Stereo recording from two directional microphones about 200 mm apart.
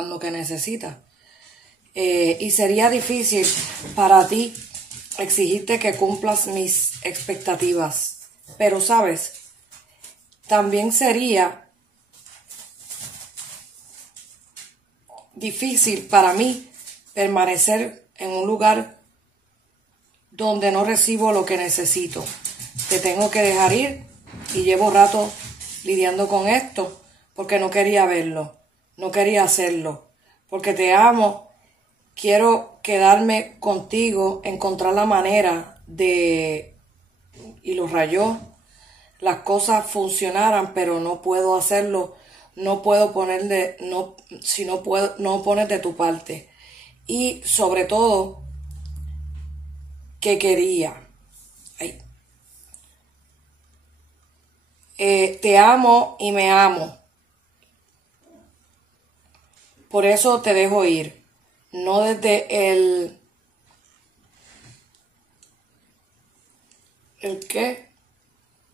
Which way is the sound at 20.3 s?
Centre (ahead or behind).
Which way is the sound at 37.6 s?
5° right (ahead or behind).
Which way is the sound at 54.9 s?
Centre (ahead or behind).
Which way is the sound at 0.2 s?
Centre (ahead or behind).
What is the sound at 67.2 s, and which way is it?
Speech, centre (ahead or behind).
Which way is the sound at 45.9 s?
Centre (ahead or behind).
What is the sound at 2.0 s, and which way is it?
Speech, centre (ahead or behind).